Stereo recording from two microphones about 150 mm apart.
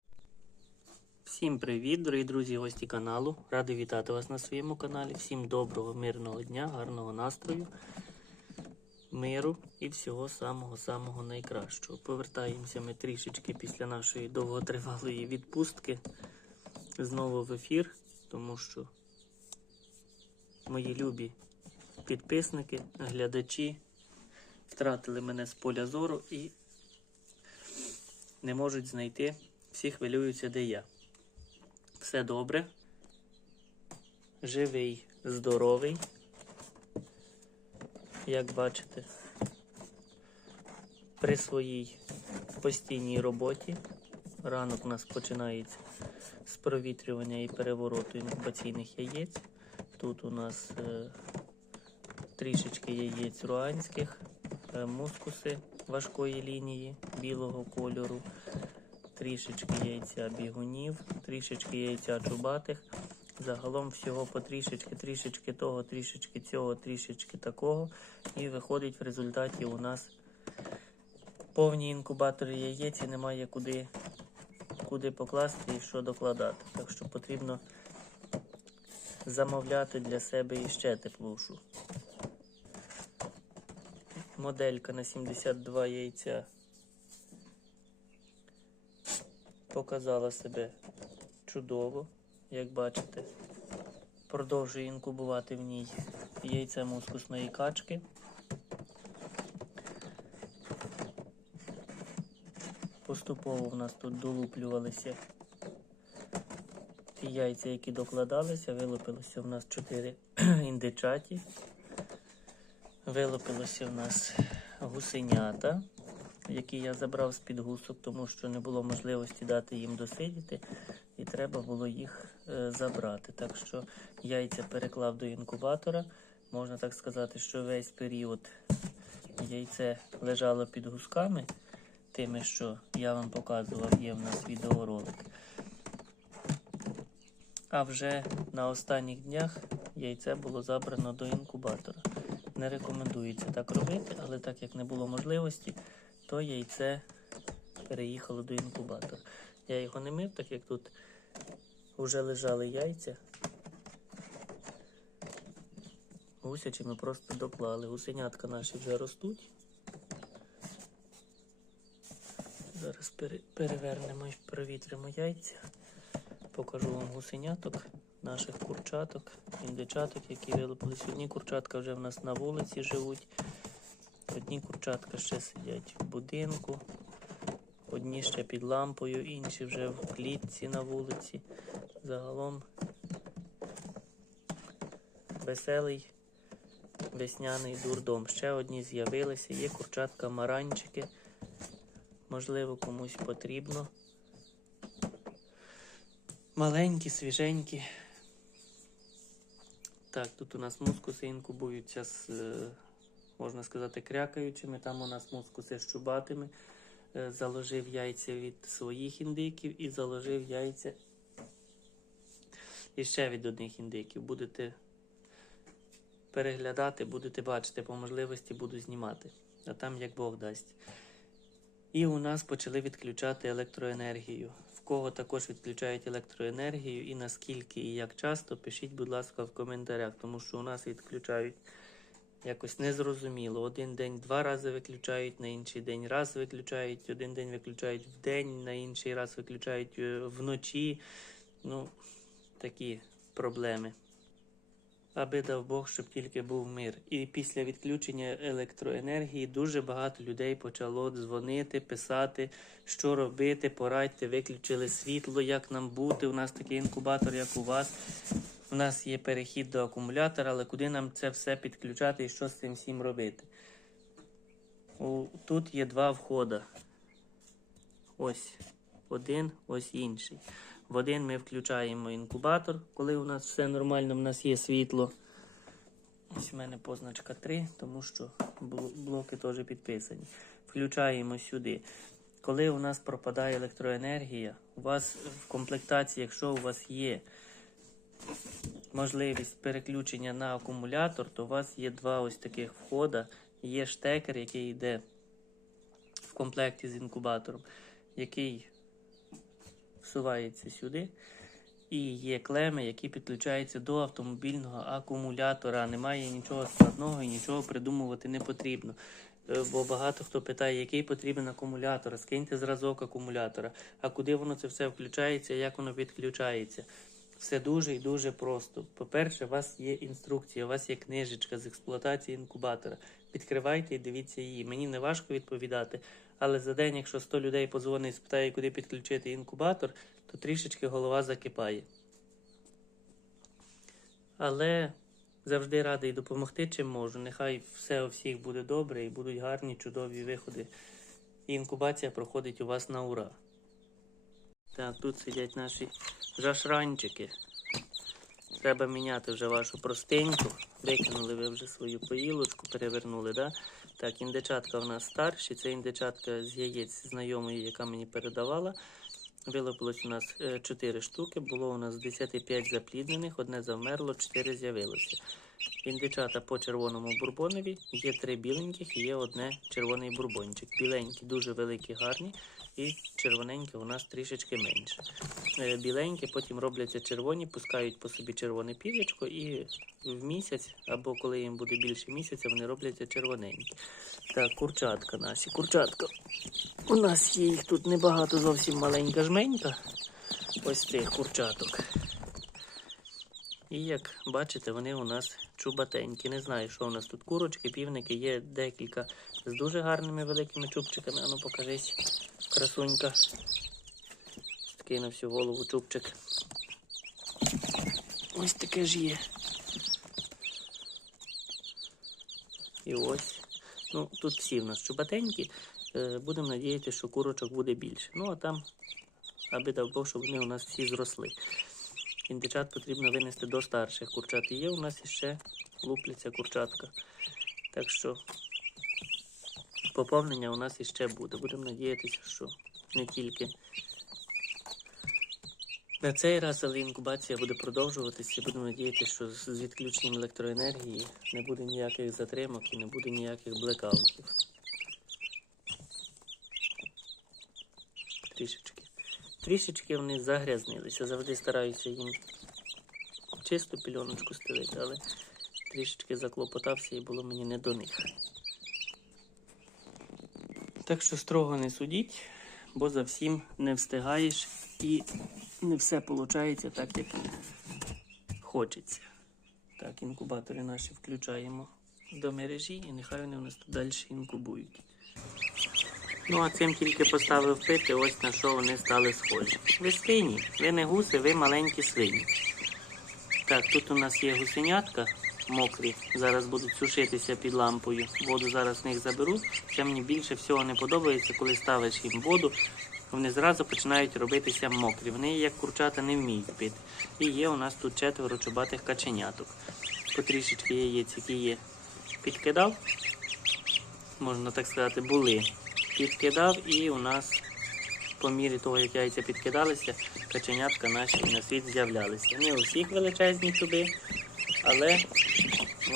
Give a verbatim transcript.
Всім привіт, дорогі друзі і гості каналу. Радий вітати вас на своєму каналі. Всім доброго, мирного дня, гарного настрою, миру і всього самого-самого найкращого. Повертаємося ми трішечки після нашої довготривалої відпустки знову в ефір, тому що мої любі підписники, глядачі втратили мене з поля зору і не можуть знайти, всі хвилюються, де я. Все добре, живий, здоровий, як бачите, при своїй постійній роботі. Ранок у нас починається з провітрювання і перевороту інкубаційних яєць. Тут у нас е, трішечки яєць руанських, е, мускуси важкої лінії білого кольору, трішечки яйця бігунів, трішечки яйця чубатих. Загалом всього по трішечки, трішечки того, трішечки цього, трішечки такого. І виходить в результаті у нас повні інкубатори яєць і немає куди, куди покласти і що докладати. Так що потрібно замовляти для себе іще теплушу. Моделька на сімдесят два яйця показала себе чудово, як бачите. Продовжую інкубувати в ній яйця мускусної качки. Поступово в нас тут долуплювалися ті яйця, які докладалися. Вилупилося в нас чотири індичаті. Вилупилося в нас гусенята, які я забрав з-під гусок, тому що не було можливості дати їм досидіти, і треба було їх е, забрати. Так що яйця переклав до інкубатора. Можна так сказати, що весь період яйце лежало під гусками, тими, що я вам показував, є в нас відеоролик. А вже на останніх днях яйце було забрано до інкубатора. Не рекомендується так робити, але так як не було можливості, то яйце переїхало до інкубатора. Я його не мив, так як тут вже лежали яйця. Гусячі ми просто доклали. Гусенятка наші вже ростуть. Зараз перевернемо і провітримо яйця. Покажу вам гусеняток, наших курчаток, індичаток, які вилупились. Одні курчатка вже в нас на вулиці живуть. Одні курчатка ще сидять в будинку, одні ще під лампою, інші вже в клітці на вулиці. Загалом веселий весняний дурдом. Ще одні з'явилися, є курчатка-маранчики, можливо комусь потрібно. Маленькі, свіженькі. Так, тут у нас мускуси інкубуються з, можна сказати, крякаючими. Там у нас мускуси з чубатими. Заложив яйця від своїх індиків і заложив яйця іще від одних індиків. Будете переглядати, будете бачити, по можливості буду знімати. А там як Бог дасть. І у нас почали відключати електроенергію. В кого також відключають електроенергію і наскільки і як часто, пишіть, будь ласка, в коментарях. Тому що у нас відключають якось незрозуміло. Один день два рази виключають, на інший день раз виключають, один день виключають в день, на інший раз виключають вночі. Ну, такі проблеми. Аби дав Бог, щоб тільки був мир. І після відключення електроенергії дуже багато людей почало дзвонити, писати, що робити, порадьте, виключили світло, як нам бути, у нас такий інкубатор, як у вас. У нас є перехід до акумулятора, але куди нам це все підключати і що з цим всім робити? Тут є два входи. ось один, ось інший. В один ми включаємо інкубатор, коли у нас все нормально, у нас є світло. Ось в мене позначка три, тому що блоки теж підписані. Включаємо сюди. Коли у нас пропадає електроенергія, у вас в комплектації, якщо у вас є можливість переключення на акумулятор, то у вас є два ось таких входа. Є штекер, який йде в комплекті з інкубатором, який всувається сюди. І є клеми, які підключаються до автомобільного акумулятора. Немає нічого складного і нічого придумувати не потрібно. Бо багато хто питає, який потрібен акумулятор, скиньте зразок акумулятора, а куди воно це все включається, як воно відключається. Все дуже і дуже просто. По-перше, у вас є інструкція, у вас є книжечка з експлуатації інкубатора. Відкривайте і дивіться її. Мені не важко відповідати, але за день, якщо сто людей подзвонить і спитає, куди підключити інкубатор, то трішечки голова закипає. Але завжди радий допомогти, чим можу. Нехай все у всіх буде добре і будуть гарні, чудові виходи. І інкубація проходить у вас на ура. Так, тут сидять наші жашранчики. Треба міняти вже вашу простиньку. Викинули ви вже свою поїлочку, перевернули, да? Так, індичатка у нас старші. Це індичатка з яєць знайомої, яка мені передавала. Вилупилось у нас чотири штуки. Було у нас з десяти п'ять запліднених, одне завмерло, чотири з'явилося. Індичата по червоному бурбонові. Є три біленьких і є одне червоний бурбончик. Біленькі дуже великі, гарні. І червоненькі у нас трішечки менше. Біленькі потім робляться червоні, пускають по собі червоне пір'ячко і в місяць, або коли їм буде більше місяця, вони робляться червоненькі. Так, курчатка наші. Курчатка. У нас є їх тут небагато, зовсім маленька жменька. Ось цих курчаток. І як бачите, вони у нас чубатенькі. Не знаю, що у нас тут курочки, півники. Є декілька з дуже гарними великими чубчиками. Ану, покажись, красунька. Такий на всю голову чубчик. Ось таке ж є. І ось. Ну, тут всі в нас чубатенькі. Будемо надіятися, що курочок буде більше. Ну, а там, аби дав Бог, щоб вони у нас всі зросли. Індичат потрібно винести до старших курчат. І є у нас ще лупляться курчатка. Так що поповнення у нас іще буде. Будемо надіятися, що не тільки на цей раз, але інкубація буде продовжуватися. Будемо надіятися, що з відключенням електроенергії не буде ніяких затримок і не буде ніяких блекаутів. Трішечки. Трішечки вони загрязнилися. Завжди стараюся їм чисту пільоночку стелити, але трішечки заклопотався і було мені не до них. Так що строго не судіть, бо за всім не встигаєш і не все виходить так, як хочеться. Так, інкубатори наші включаємо до мережі і нехай вони у нас тут далі інкубують. Ну, а цим тільки поставив пити, ось на що вони стали схожі. Ви свині, ви не гуси, ви маленькі свині. Так, тут у нас є гусенятка мокрі, зараз будуть сушитися під лампою. Воду зараз з них заберу. Це мені більше всього не подобається, коли ставиш їм воду, вони зразу починають робитися мокрі. Вони, як курчата, не вміють пити. І є у нас тут четверо чубатих каченяток. Потрішечки яєць, які є, підкидав, можна так сказати, були. Підкидав, і у нас по мірі того, як яйця підкидалися, каченятка наші на світ з'являлися. Не у всіх величезні чуби, але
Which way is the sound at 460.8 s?
Centre (ahead or behind).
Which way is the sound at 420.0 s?
10° right (ahead or behind).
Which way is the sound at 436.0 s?
Centre (ahead or behind).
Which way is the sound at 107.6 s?
10° left (ahead or behind).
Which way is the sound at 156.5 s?
15° left (ahead or behind).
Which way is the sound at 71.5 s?
10° left (ahead or behind).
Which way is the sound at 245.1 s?
Centre (ahead or behind).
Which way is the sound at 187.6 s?
15° right (ahead or behind).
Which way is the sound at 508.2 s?
10° left (ahead or behind).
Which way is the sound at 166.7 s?
Centre (ahead or behind).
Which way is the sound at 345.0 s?
10° right (ahead or behind).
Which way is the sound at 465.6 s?
15° right (ahead or behind).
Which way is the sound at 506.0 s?
5° right (ahead or behind).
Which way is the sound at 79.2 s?
10° left (ahead or behind).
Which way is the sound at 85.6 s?
5° right (ahead or behind).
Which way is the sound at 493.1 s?
5° right (ahead or behind).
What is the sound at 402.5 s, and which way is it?
Speech, 10° left (ahead or behind).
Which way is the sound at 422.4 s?
5° left (ahead or behind).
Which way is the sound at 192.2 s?
Centre (ahead or behind).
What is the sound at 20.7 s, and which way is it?
Speech, 15° left (ahead or behind).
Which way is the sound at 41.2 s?
5° left (ahead or behind).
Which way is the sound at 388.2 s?
15° left (ahead or behind).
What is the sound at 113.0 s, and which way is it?
Speech, 5° left (ahead or behind).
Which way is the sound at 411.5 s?
35° left (ahead or behind).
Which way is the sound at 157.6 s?
5° left (ahead or behind).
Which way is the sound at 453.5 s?
5° left (ahead or behind).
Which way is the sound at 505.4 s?
40° left (ahead or behind).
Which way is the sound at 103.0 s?
10° left (ahead or behind).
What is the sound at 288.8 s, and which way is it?
Speech, 10° left (ahead or behind).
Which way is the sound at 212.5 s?
5° left (ahead or behind).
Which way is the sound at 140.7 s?
Centre (ahead or behind).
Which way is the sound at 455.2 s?
5° right (ahead or behind).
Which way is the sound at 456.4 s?
5° right (ahead or behind).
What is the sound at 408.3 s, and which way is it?
Speech, centre (ahead or behind).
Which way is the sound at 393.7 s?
Centre (ahead or behind).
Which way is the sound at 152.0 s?
20° right (ahead or behind).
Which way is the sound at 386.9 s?
10° left (ahead or behind).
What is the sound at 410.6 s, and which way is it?
Bird flight, centre (ahead or behind).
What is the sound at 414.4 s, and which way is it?
Speech, centre (ahead or behind).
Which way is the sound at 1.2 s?
Centre (ahead or behind).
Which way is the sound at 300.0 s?
15° left (ahead or behind).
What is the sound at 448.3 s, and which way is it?
Speech, centre (ahead or behind).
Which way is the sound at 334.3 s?
5° left (ahead or behind).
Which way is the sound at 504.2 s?
Centre (ahead or behind).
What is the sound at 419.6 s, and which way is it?
Speech, centre (ahead or behind).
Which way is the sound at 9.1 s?
Centre (ahead or behind).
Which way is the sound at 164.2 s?
5° left (ahead or behind).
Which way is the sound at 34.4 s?
5° left (ahead or behind).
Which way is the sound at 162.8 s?
Centre (ahead or behind).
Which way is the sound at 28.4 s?
Centre (ahead or behind).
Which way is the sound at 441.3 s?
15° right (ahead or behind).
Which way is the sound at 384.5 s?
10° left (ahead or behind).